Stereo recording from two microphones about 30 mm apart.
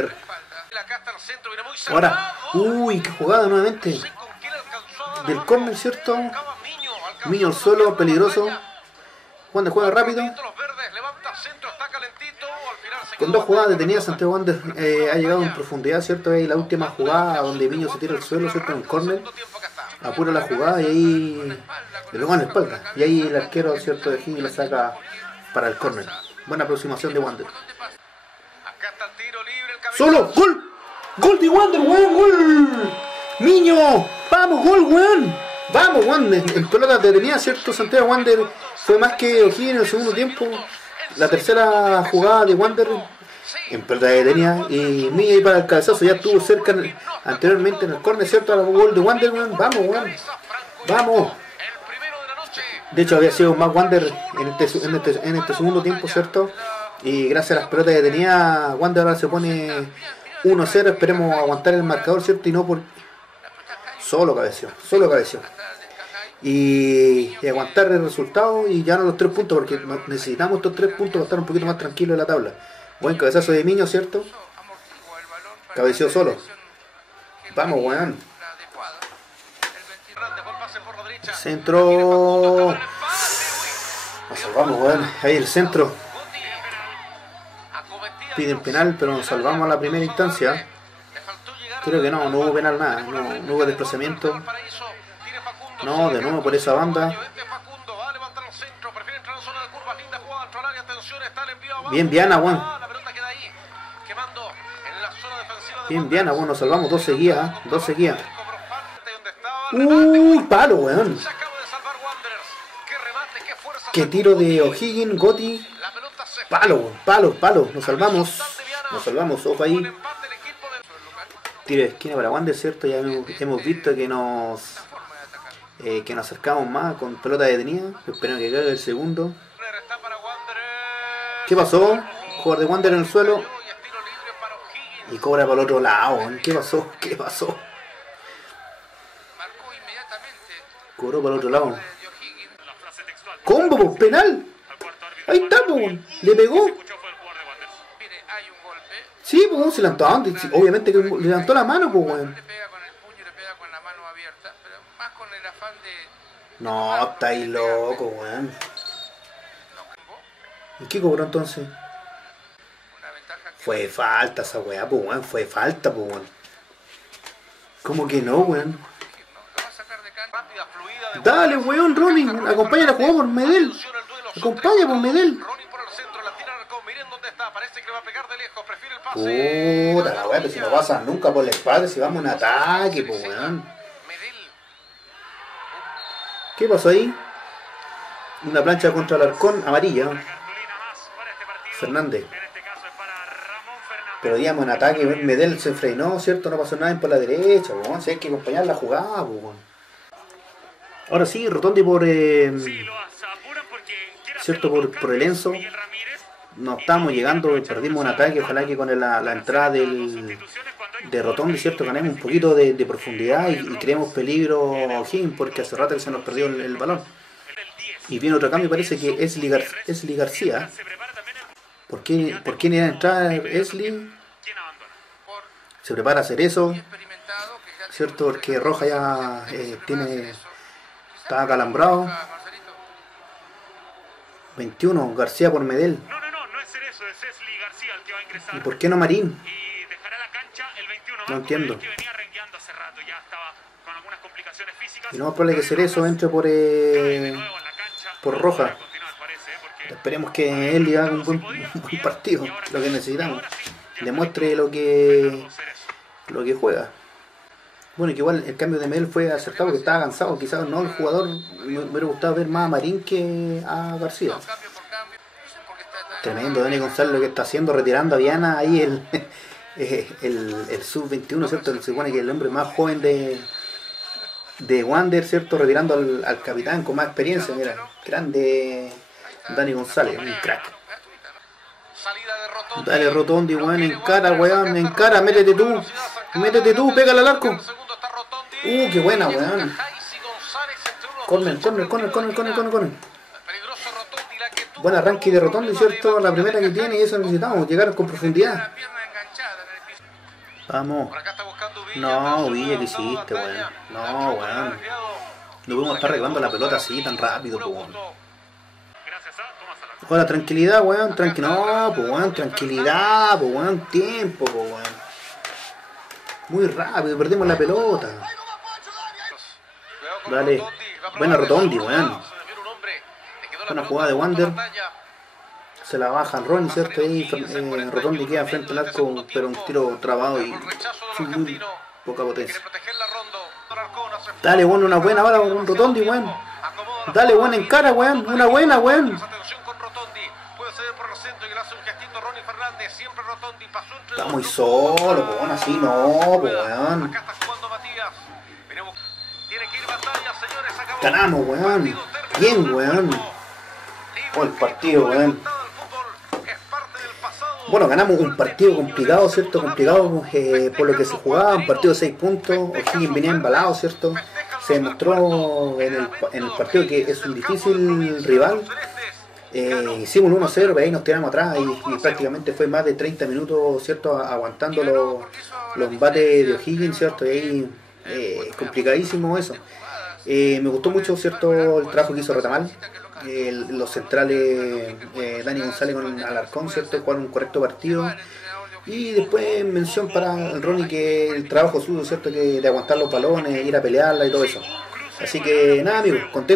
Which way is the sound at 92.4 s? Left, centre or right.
Right.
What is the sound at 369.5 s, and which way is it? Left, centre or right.
Speech, centre.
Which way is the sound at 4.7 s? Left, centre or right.
Right.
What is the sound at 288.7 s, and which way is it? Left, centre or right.
Speech, centre.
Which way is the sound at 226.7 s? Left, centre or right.
Right.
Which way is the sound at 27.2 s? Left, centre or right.
Right.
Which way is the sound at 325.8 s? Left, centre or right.
Centre.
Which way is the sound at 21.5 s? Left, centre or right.
Right.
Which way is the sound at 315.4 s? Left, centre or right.
Left.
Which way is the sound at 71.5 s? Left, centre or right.
Centre.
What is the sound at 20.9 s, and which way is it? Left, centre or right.
Speech, centre.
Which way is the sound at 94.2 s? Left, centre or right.
Right.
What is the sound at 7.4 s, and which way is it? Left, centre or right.
Speech, centre.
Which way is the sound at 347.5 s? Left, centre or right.
Right.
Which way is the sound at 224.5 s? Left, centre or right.
Right.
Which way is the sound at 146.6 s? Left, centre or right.
Right.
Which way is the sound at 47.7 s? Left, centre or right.
Centre.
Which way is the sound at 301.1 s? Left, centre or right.
Right.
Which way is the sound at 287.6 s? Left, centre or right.
Right.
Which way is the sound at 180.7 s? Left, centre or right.
Centre.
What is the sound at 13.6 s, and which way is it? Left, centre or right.
Speech, centre.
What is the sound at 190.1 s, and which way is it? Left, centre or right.
Speech, centre.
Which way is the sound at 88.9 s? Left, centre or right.
Centre.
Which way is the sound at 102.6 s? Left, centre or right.
Right.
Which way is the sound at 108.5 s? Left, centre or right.
Right.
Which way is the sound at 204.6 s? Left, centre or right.
Right.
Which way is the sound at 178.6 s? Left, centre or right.
Right.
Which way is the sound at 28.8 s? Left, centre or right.
Right.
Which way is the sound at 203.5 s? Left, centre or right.
Right.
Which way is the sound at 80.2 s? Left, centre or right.
Right.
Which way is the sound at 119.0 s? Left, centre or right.
Centre.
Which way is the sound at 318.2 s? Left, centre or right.
Right.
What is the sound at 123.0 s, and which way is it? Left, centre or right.
Speech, right.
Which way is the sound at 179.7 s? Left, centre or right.
Centre.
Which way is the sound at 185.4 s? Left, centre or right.
Right.